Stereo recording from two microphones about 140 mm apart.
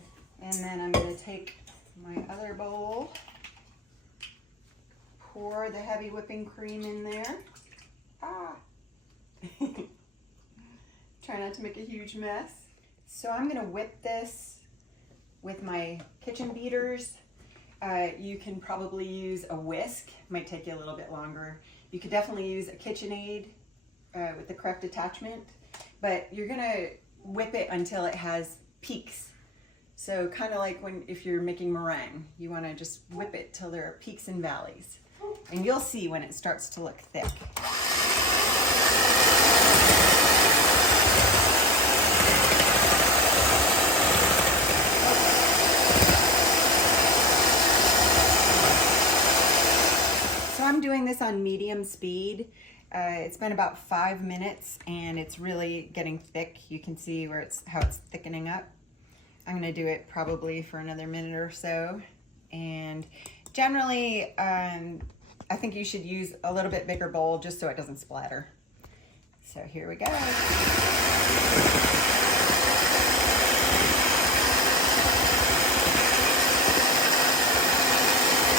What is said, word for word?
And then I'm going to take my other bowl, pour the heavy whipping cream in there. Ah! Try not to make a huge mess. So I'm going to whip this with my kitchen beaters. Uh, you can probably use a whisk. It might take you a little bit longer. You could definitely use a KitchenAid uh, with the correct attachment, but you're going to whip it until it has peaks. So kind of like when if you're making meringue, you want to just whip it till there are peaks and valleys. And you'll see when it starts to look thick. So I'm doing this on medium speed. Uh, it's been about five minutes and it's really getting thick. You can see where it's how it's thickening up. I'm going to do it probably for another minute or so. And generally, um, I think you should use a little bit bigger bowl just so it doesn't splatter. So here we go.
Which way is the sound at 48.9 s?
25° left (ahead or behind).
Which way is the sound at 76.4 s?
25° left (ahead or behind).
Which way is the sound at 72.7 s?
25° left (ahead or behind).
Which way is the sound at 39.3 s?
25° left (ahead or behind).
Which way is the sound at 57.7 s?
55° left (ahead or behind).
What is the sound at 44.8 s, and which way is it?
Vehicle, 25° left (ahead or behind).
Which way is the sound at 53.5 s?
55° left (ahead or behind).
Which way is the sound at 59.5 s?
55° left (ahead or behind).